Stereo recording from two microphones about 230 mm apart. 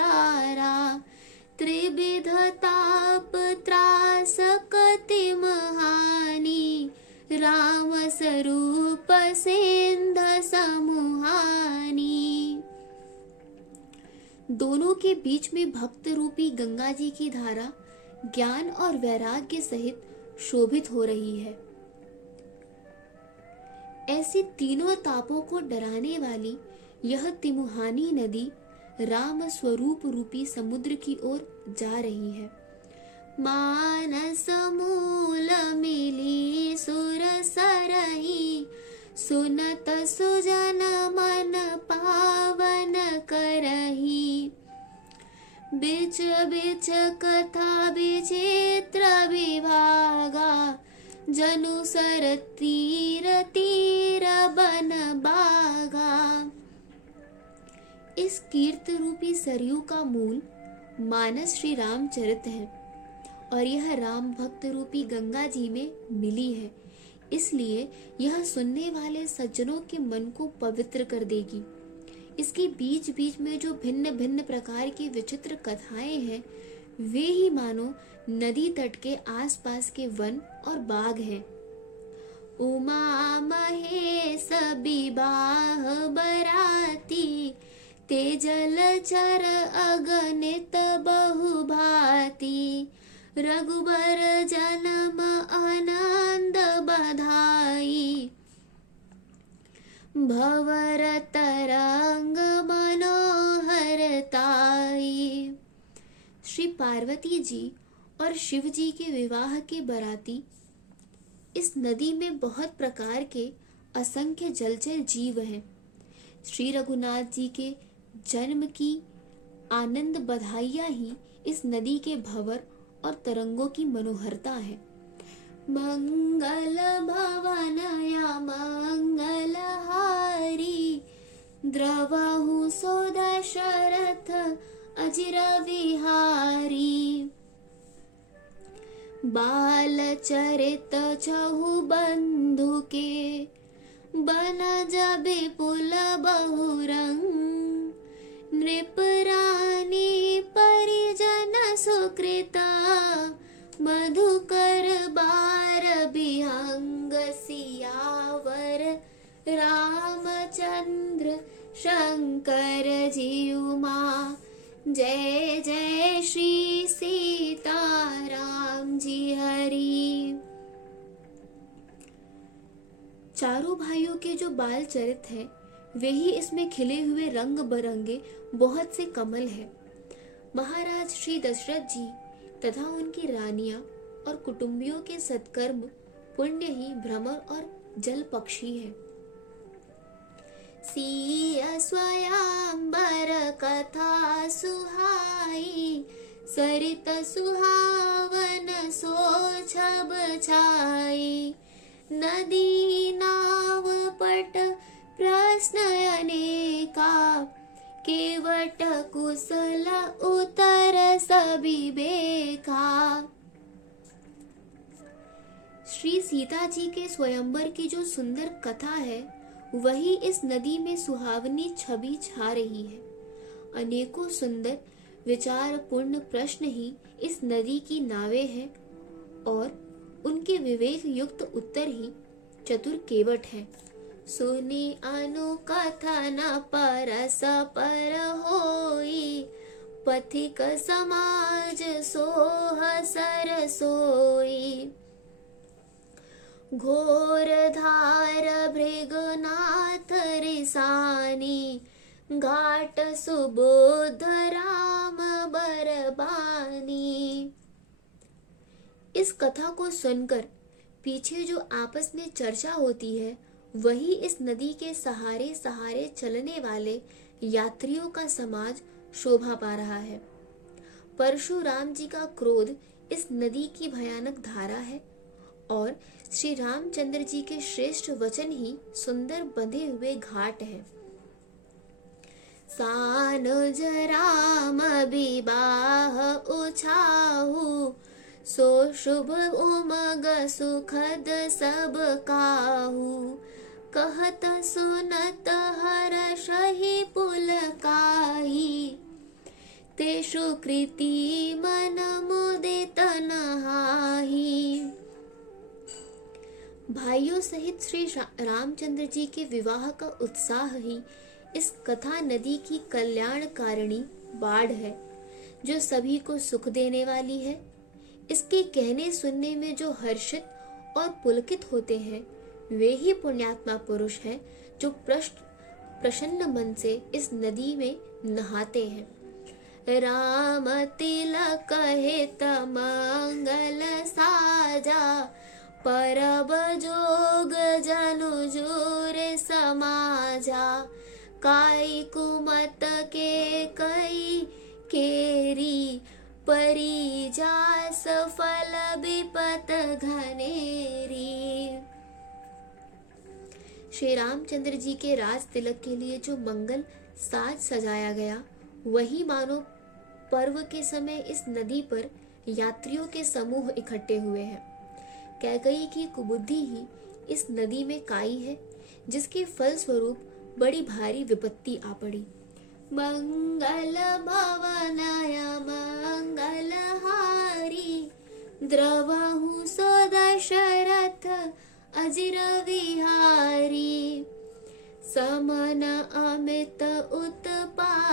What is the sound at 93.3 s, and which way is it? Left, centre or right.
Female singing, left.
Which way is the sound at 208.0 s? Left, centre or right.
Left.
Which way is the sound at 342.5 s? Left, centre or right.
Left.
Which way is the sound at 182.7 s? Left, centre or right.
Left.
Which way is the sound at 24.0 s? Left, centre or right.
Left.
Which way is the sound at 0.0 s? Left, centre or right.
Left.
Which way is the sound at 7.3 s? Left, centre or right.
Left.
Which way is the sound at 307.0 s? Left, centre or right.
Left.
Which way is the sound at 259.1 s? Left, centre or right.
Left.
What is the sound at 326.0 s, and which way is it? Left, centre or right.
Female singing, left.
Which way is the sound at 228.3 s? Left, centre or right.
Left.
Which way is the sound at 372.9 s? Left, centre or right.
Left.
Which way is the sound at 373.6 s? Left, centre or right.
Left.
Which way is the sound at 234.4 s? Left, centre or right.
Left.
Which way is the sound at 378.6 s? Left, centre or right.
Left.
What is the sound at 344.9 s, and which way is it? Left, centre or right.
Child singing, left.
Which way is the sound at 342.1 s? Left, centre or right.
Left.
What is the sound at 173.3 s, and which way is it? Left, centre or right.
Music, left.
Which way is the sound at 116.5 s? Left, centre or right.
Left.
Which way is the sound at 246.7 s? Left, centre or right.
Left.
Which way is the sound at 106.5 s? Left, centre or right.
Left.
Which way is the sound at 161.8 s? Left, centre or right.
Left.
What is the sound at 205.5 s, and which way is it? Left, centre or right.
Female singing, left.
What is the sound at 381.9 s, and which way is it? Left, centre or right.
Child singing, left.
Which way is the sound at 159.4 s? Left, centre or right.
Left.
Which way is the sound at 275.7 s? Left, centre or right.
Left.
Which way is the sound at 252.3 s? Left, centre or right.
Left.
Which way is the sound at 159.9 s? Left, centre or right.
Left.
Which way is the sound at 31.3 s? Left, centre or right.
Left.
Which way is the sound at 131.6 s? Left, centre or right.
Left.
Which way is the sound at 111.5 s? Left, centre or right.
Left.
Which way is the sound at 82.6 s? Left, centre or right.
Left.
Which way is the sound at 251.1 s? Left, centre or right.
Left.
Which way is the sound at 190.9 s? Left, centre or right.
Left.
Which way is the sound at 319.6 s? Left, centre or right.
Left.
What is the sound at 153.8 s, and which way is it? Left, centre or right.
Female singing, left.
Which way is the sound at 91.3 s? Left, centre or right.
Left.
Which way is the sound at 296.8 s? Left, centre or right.
Left.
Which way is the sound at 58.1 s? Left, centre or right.
Left.